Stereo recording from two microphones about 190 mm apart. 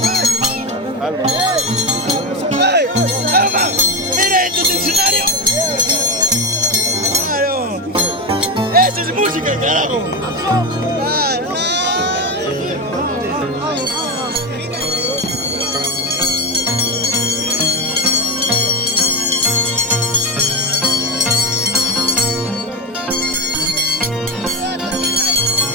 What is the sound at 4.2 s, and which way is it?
Jingle bell, 50° right (ahead or behind).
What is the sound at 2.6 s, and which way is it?
Music, 65° right (ahead or behind).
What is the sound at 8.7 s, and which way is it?
Music, 45° right (ahead or behind).